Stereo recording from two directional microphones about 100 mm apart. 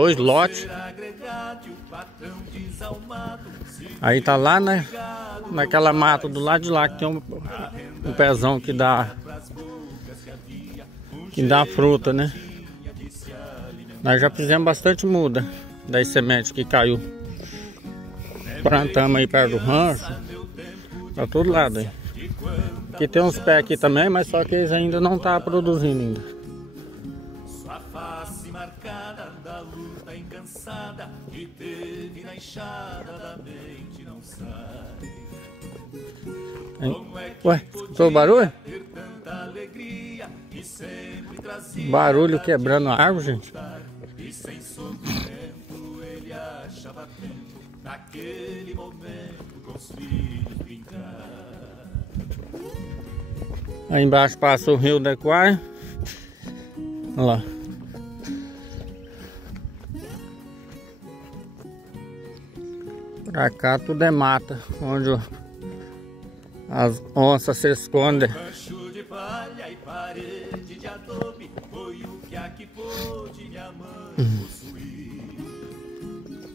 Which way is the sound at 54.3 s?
15° right (ahead or behind).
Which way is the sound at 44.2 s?
Centre (ahead or behind).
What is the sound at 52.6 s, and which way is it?
Music, centre (ahead or behind).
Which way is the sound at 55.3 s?
15° right (ahead or behind).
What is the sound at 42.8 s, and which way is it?
Speech, 85° right.